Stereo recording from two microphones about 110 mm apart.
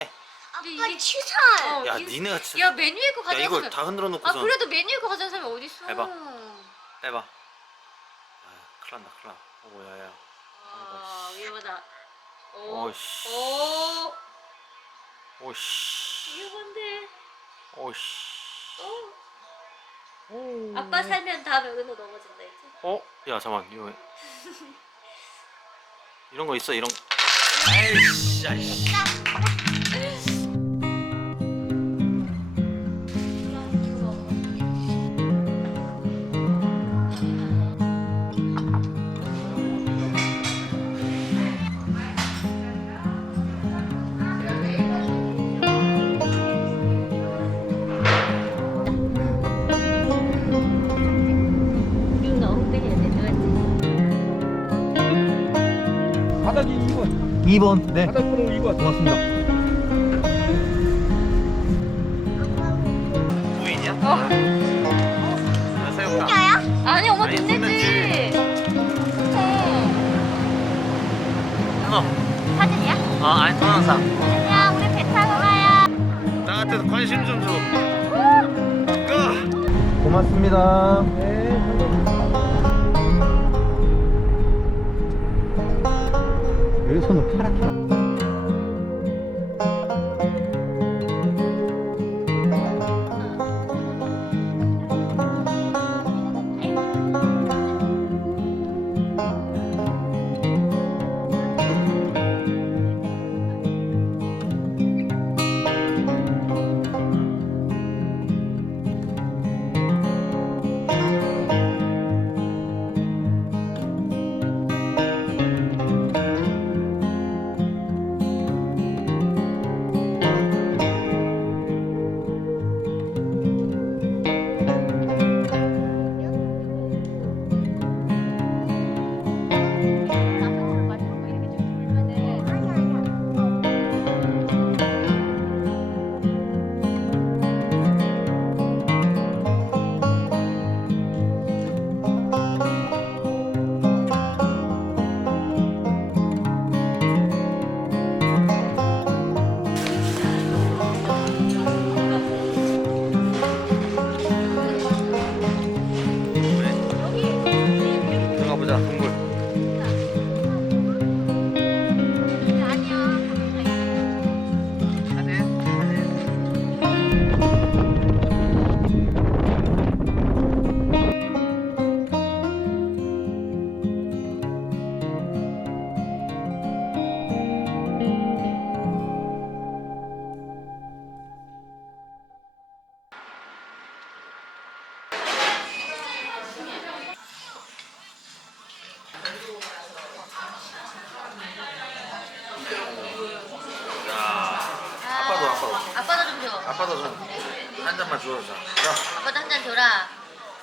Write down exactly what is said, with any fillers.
아빠 치사해. 어, 야 이, 니네가 진짜. 야 메뉴에 거 가져가. 야 이걸 다 흔들어 놓고서. 아 그래도 메뉴에 거 가져간 사람이 어디 있어? 해봐. 빼봐. 아, 큰일 난다 큰일 나. 오 야야. 아 위험하다. 오. 오씨. 오. 오씨. 위험한데. 오씨. 오. 오. 아빠 살면 다음에 은호 넘어진다 이제. 어? 야 잠깐만 이거 이런 거 있어 이런. 아이씨 아이씨. 바닥이 이 번. 이 번. 네. 바닥 번호 이 번. 고맙습니다. 부인이야? 어. 어. 새우깡. 진짜야? 아니 엄마 돈 내지. 어. 사진이야? 어 아니 동영상. 사진이야 우리 배 타고 가요. 나한테도 관심 좀 줘. 고. 고맙습니다. 네. 여기서는 파랗게. 아빠도 좀 줘. 아빠도 좀 한 잔만 주워줘. 자. 아빠도 한 잔 줘라.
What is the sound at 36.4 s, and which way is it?
Music, 20° left (ahead or behind).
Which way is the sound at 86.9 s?
Centre (ahead or behind).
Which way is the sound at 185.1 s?
Centre (ahead or behind).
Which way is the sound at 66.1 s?
Centre (ahead or behind).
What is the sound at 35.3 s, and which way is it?
Music, 20° left (ahead or behind).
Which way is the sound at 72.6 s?
Centre (ahead or behind).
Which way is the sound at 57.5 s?
Centre (ahead or behind).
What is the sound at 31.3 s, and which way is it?
Music, 25° left (ahead or behind).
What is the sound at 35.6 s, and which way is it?
Music, centre (ahead or behind).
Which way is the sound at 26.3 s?
Centre (ahead or behind).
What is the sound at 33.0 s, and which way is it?
Music, centre (ahead or behind).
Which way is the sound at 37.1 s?
Centre (ahead or behind).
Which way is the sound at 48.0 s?
Centre (ahead or behind).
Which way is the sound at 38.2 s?
Centre (ahead or behind).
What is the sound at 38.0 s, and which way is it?
Music, 25° left (ahead or behind).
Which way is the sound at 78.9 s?
Centre (ahead or behind).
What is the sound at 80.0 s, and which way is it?
Speech, centre (ahead or behind).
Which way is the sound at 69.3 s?
Centre (ahead or behind).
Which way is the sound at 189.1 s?
Centre (ahead or behind).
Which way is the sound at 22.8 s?
Centre (ahead or behind).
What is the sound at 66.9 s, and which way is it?
Music, 5° right (ahead or behind).